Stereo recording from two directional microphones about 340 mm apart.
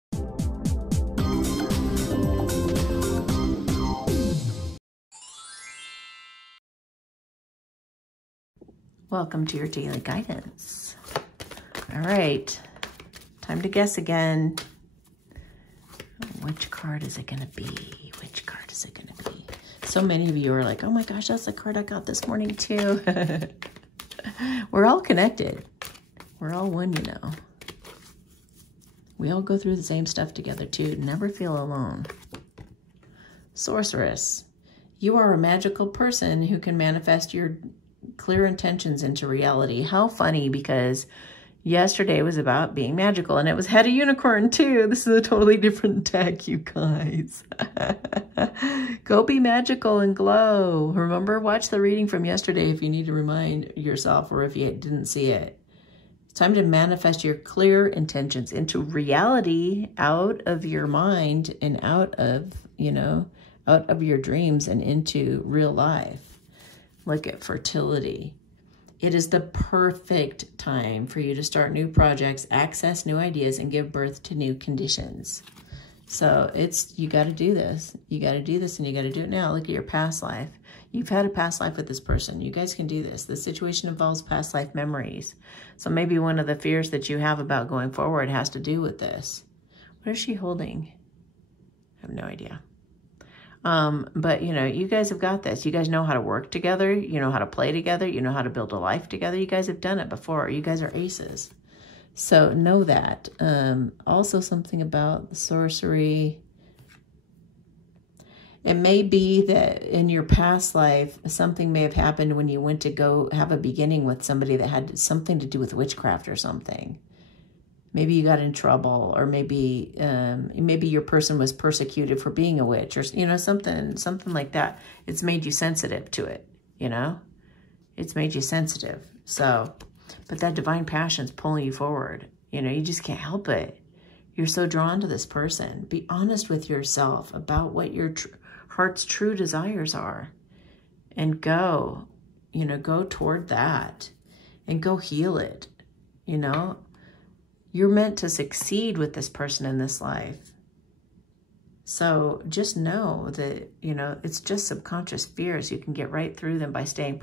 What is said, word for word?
Welcome to your daily guidance. All right, time to guess again. Which card is it gonna be? Which card is it gonna be? So many of you are like, oh my gosh, that's the card I got this morning too. We're all connected. We're all one, you know. We all go through the same stuff together too. Never feel alone. Sorceress. You are a magical person who can manifest your clear intentions into reality. How funny, because yesterday was about being magical and it was had a unicorn too. This is a totally different deck, you guys. Go be magical and glow. Remember, watch the reading from yesterday if you need to remind yourself or if you didn't see it. It's time to manifest your clear intentions into reality, out of your mind and out of, you know, out of your dreams and into real life. Look at fertility. It is the perfect time for you to start new projects, access new ideas, and give birth to new conditions. So it's, you got to do this. You got to do this and you got to do it now. Look at your past life. You've had a past life with this person. You guys can do this. The situation involves past life memories. So maybe one of the fears that you have about going forward has to do with this. What is she holding? I have no idea. Um, but, you know, you guys have got this. You guys know how to work together. You know how to play together. You know how to build a life together. You guys have done it before. You guys are aces. So know that. Um, also something about the sorcery. It may be that in your past life, something may have happened when you went to go have a beginning with somebody that had something to do with witchcraft or something. Maybe you got in trouble, or maybe um, maybe your person was persecuted for being a witch, or you know something something like that. It's made you sensitive to it. You know, it's made you sensitive. So, but that divine passion's pulling you forward. You know, you just can't help it. You're so drawn to this person. Be honest with yourself about what your tr heart's true desires are, and go. You know, go toward that, and go heal it. You know. You're meant to succeed with this person in this life. So just know that, you know, it's just subconscious fears. You can get right through them by staying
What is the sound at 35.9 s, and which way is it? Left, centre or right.
Speech, centre.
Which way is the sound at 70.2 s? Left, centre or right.
Centre.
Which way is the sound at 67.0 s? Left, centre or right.
Centre.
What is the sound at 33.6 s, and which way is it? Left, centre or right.
Speech, centre.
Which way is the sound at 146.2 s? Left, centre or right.
Centre.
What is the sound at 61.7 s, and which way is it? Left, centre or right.
Speech, right.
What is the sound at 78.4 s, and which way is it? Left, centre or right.
Speech, centre.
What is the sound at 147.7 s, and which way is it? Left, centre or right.
Speech, centre.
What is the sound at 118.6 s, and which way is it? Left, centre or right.
Speech, right.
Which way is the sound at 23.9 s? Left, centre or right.
Centre.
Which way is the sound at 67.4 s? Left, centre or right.
Centre.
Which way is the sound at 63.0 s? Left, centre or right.
Right.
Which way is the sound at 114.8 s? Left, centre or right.
Centre.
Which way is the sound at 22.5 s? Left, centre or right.
Centre.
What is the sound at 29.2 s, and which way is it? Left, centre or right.
Speech, centre.